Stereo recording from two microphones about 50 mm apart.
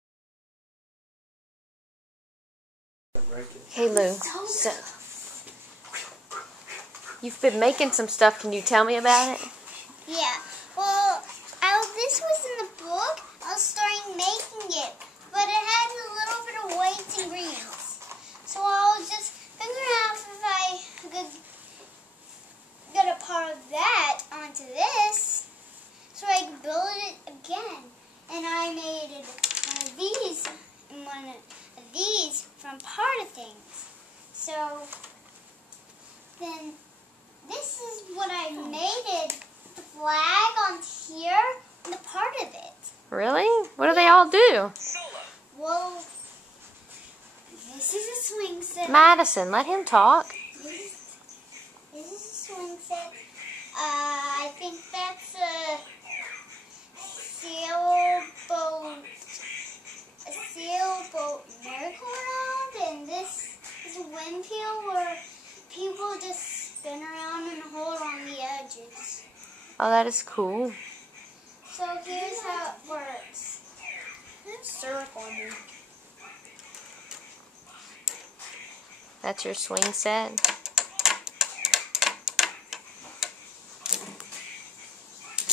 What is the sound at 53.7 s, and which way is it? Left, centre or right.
Child singing, centre.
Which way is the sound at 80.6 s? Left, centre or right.
Centre.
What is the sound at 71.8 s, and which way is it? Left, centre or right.
A child's voice, centre.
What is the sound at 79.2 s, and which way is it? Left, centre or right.
A child's voice, centre.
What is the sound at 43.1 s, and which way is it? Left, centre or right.
A woman's voice, centre.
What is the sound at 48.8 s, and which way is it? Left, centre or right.
Child singing, centre.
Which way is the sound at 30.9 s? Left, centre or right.
Centre.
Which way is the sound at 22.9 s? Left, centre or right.
Centre.